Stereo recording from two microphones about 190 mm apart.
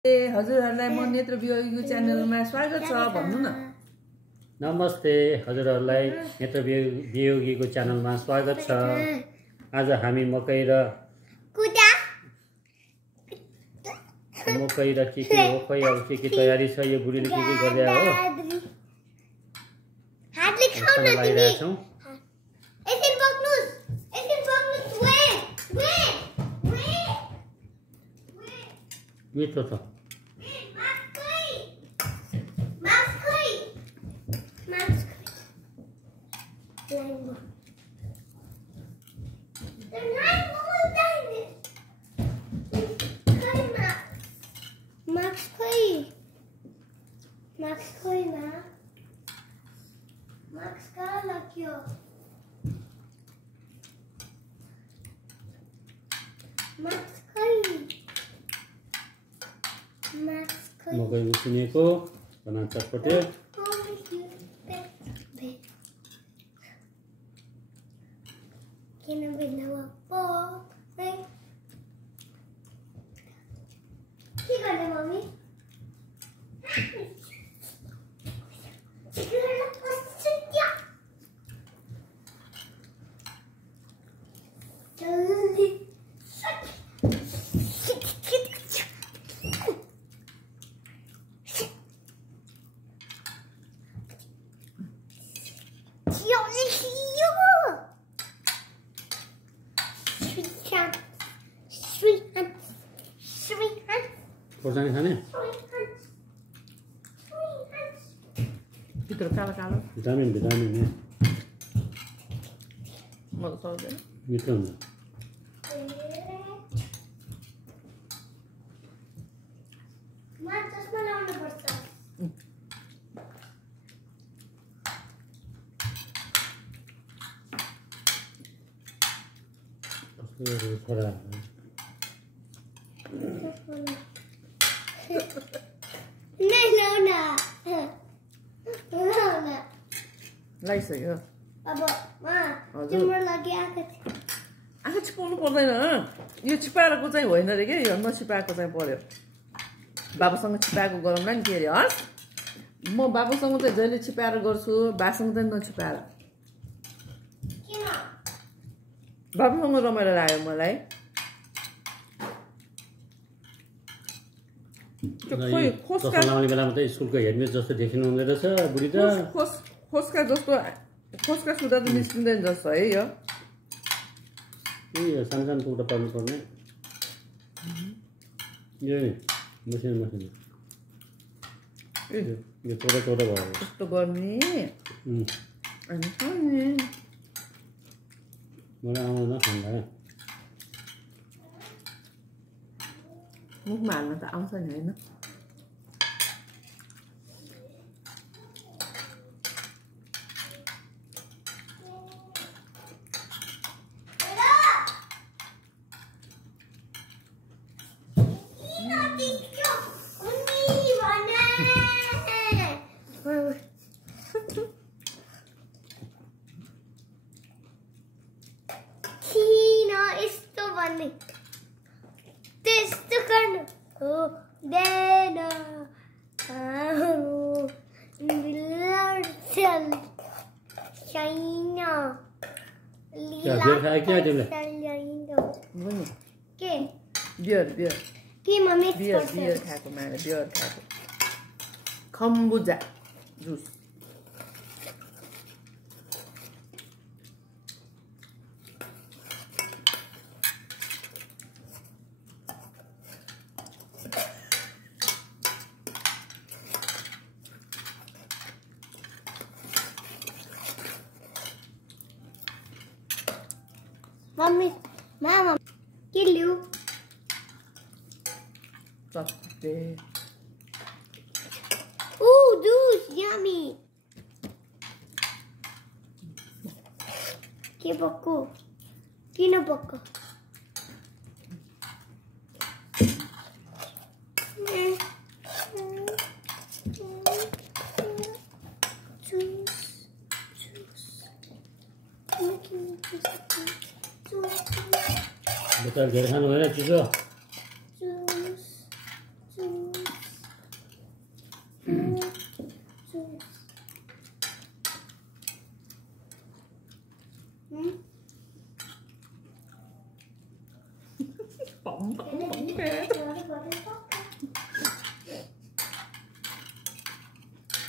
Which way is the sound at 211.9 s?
50° left (ahead or behind).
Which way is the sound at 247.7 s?
60° left (ahead or behind).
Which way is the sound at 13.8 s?
10° left (ahead or behind).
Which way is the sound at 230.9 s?
10° left (ahead or behind).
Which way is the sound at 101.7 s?
25° left (ahead or behind).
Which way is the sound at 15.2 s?
5° left (ahead or behind).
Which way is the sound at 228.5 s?
10° left (ahead or behind).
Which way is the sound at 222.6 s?
Centre (ahead or behind).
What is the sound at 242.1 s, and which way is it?
Speech, 15° left (ahead or behind).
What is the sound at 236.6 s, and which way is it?
A child's voice, 5° left (ahead or behind).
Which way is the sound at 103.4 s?
10° left (ahead or behind).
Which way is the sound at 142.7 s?
15° left (ahead or behind).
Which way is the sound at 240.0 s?
10° left (ahead or behind).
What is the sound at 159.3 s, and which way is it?
Speech, 10° left (ahead or behind).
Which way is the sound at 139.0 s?
35° left (ahead or behind).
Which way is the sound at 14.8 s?
15° right (ahead or behind).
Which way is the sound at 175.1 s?
15° right (ahead or behind).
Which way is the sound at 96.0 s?
15° left (ahead or behind).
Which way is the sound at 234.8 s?
10° left (ahead or behind).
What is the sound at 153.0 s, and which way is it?
Speech, 20° left (ahead or behind).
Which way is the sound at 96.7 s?
10° right (ahead or behind).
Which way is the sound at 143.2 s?
35° left (ahead or behind).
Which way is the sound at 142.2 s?
35° left (ahead or behind).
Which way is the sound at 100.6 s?
25° left (ahead or behind).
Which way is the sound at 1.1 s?
20° left (ahead or behind).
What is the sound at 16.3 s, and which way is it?
Speech, 15° right (ahead or behind).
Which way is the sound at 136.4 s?
35° left (ahead or behind).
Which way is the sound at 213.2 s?
Centre (ahead or behind).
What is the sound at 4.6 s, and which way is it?
Speech, 10° right (ahead or behind).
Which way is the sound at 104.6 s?
15° right (ahead or behind).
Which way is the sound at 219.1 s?
5° right (ahead or behind).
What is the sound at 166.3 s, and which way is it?
Speech, 15° right (ahead or behind).